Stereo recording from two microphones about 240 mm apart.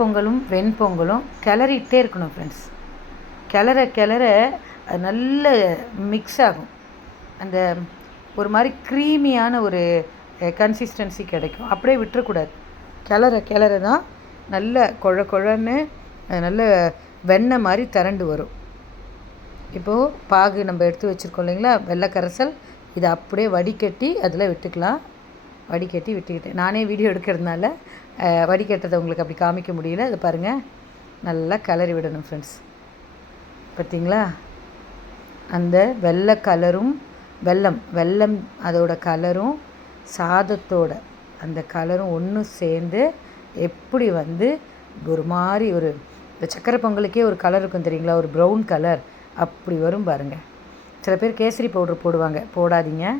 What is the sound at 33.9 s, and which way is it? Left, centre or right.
Speech, centre.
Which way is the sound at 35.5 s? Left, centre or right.
Centre.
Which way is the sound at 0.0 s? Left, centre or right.
Centre.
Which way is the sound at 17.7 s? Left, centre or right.
Centre.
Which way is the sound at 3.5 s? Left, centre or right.
Centre.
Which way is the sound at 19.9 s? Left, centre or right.
Centre.